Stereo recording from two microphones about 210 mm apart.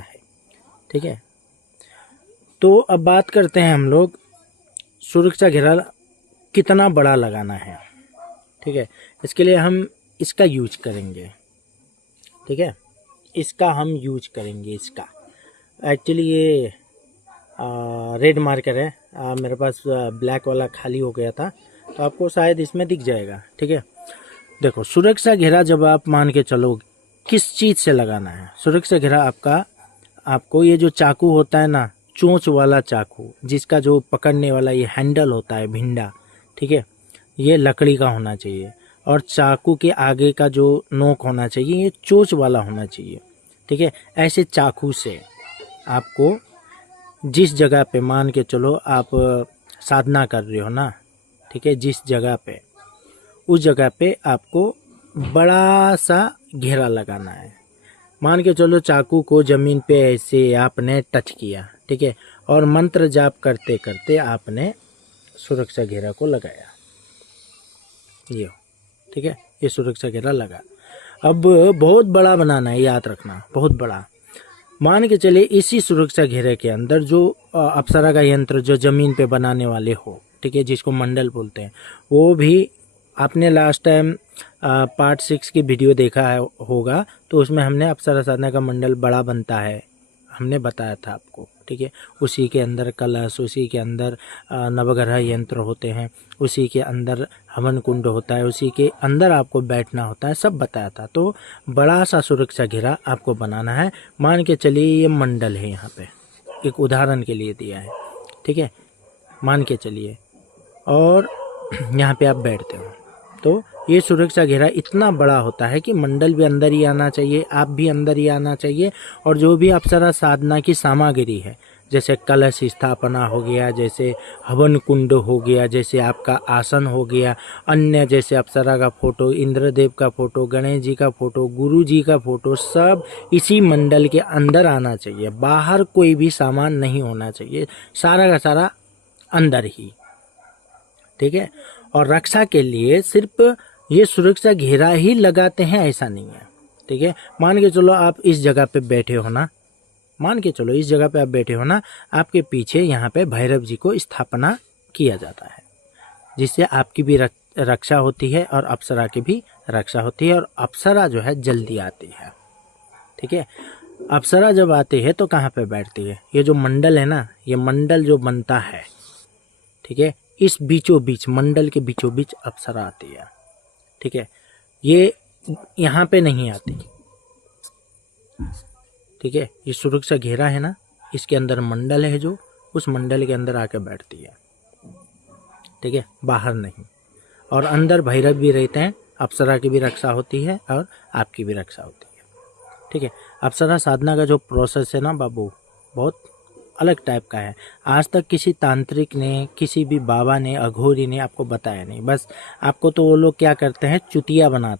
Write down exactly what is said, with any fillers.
है, ठीक है। तो अब बात करते हैं हम लोग सुरक्षा घेरा कितना बड़ा लगाना है, ठीक है। इसके लिए हम इसका यूज करेंगे, ठीक है, इसका हम यूज करेंगे। इसका एक्चुअली ये आ, रेड मार्कर है, आ, मेरे पास ब्लैक वाला खाली हो गया था, तो आपको शायद इसमें दिख जाएगा, ठीक है। देखो सुरक्षा घेरा जब आप मान के चलो किस चीज़ से लगाना है, सुरक्षा घेरा आपका आपको ये जो चाकू होता है ना, चोंच वाला चाकू, जिसका जो पकड़ने वाला ये हैंडल होता है, भिंडा, ठीक है, ये लकड़ी का होना चाहिए। और चाकू के आगे का जो नोक होना चाहिए ये चोंच वाला होना चाहिए, ठीक है। ऐसे चाकू से आपको जिस जगह पे मान के चलो आप साधना कर रहे हो ना, ठीक है, जिस जगह पे, उस जगह पे आपको बड़ा सा घेरा लगाना है। मान के चलो चाकू को ज़मीन पे ऐसे आपने टच किया, ठीक है, और मंत्र जाप करते करते आपने सुरक्षा घेरा को लगाया, ये ठीक है, ये सुरक्षा घेरा लगा। अब बहुत बड़ा बनाना है, याद रखना, बहुत बड़ा। मान के चले इसी सुरक्षा घेरे के अंदर जो अप्सरा का यंत्र जो ज़मीन पे बनाने वाले हो, ठीक है, जिसको मंडल बोलते हैं, वो भी आपने लास्ट टाइम पार्ट सिक्स की वीडियो देखा है होगा, तो उसमें हमने अप्सरा साधना का मंडल बड़ा बनता है, हमने बताया था आपको, ठीक है। उसी के अंदर कलश, उसी के अंदर नवग्रह यंत्र होते हैं, उसी के अंदर हवन कुंड होता है, उसी के अंदर आपको बैठना होता है, सब बताया था। तो बड़ा सा सुरक्षा घेरा आपको बनाना है। मान के चलिए ये मंडल है, यहाँ पे एक उदाहरण के लिए दिया है, ठीक है, मान के चलिए, और यहाँ पे आप बैठते हो, तो ये सुरक्षा घेरा इतना बड़ा होता है कि मंडल भी अंदर ही आना चाहिए, आप भी अंदर ही आना चाहिए, और जो भी अप्सरा साधना की सामग्री है, जैसे कलश स्थापना हो गया, जैसे हवन कुंड हो गया, जैसे आपका आसन हो गया, अन्य जैसे अप्सरा का फोटो, इंद्रदेव का फोटो, गणेश जी का फोटो, गुरु जी का फोटो, सब इसी मंडल के अंदर आना चाहिए। बाहर कोई भी सामान नहीं होना चाहिए, सारा का सारा अंदर ही, ठीक है। और रक्षा के लिए सिर्फ ये सुरक्षा घेरा ही लगाते हैं ऐसा नहीं है, ठीक है। मान के चलो आप इस जगह पे बैठे हो ना, मान के चलो इस जगह पे आप बैठे हो ना, आपके पीछे यहाँ पे भैरव जी को स्थापना किया जाता है, जिससे आपकी भी रक्षा होती है और अप्सरा की भी रक्षा होती है, और अप्सरा जो है जल्दी आती है, ठीक है। अप्सरा जब आती है तो कहाँ पे बैठती है, ये जो मंडल है ना, ये मंडल जो बनता है, ठीक है, इस बीचों बीच, मंडल के बीचों बीच अप्सरा आती है, ठीक है। ये यहाँ पे नहीं आती, ठीक है। ये सुरक्षा घेरा है ना, इसके अंदर मंडल है, जो उस मंडल के अंदर आके बैठती है, ठीक है, बाहर नहीं। और अंदर भैरव भी रहते हैं, अप्सरा की भी रक्षा होती है और आपकी भी रक्षा होती है, ठीक है। अप्सरा साधना का जो प्रोसेस है ना बाबू, बहुत अलग टाइप का है। आज तक किसी तांत्रिक ने, किसी भी बाबा ने, अघोरी ने आपको बताया नहीं। बस आपको तो वो लोग क्या करते हैं, चुतिया बनाते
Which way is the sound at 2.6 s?
50° left (ahead or behind).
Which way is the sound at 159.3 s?
55° left (ahead or behind).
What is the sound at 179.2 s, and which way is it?
Speech, 55° left (ahead or behind).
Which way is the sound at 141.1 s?
50° left (ahead or behind).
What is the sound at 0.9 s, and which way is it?
Speech, 55° left (ahead or behind).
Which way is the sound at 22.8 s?
40° left (ahead or behind).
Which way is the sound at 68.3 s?
55° left (ahead or behind).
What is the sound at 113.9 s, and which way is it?
Speech, 60° left (ahead or behind).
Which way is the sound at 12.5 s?
40° left (ahead or behind).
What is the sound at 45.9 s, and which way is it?
Speech, 55° left (ahead or behind).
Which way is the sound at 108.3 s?
55° left (ahead or behind).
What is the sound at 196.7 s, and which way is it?
Speech, 50° left (ahead or behind).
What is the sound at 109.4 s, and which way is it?
Speech, 50° left (ahead or behind).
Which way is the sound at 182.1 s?
55° left (ahead or behind).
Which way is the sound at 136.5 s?
50° left (ahead or behind).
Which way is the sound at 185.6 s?
50° left (ahead or behind).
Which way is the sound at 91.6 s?
55° left (ahead or behind).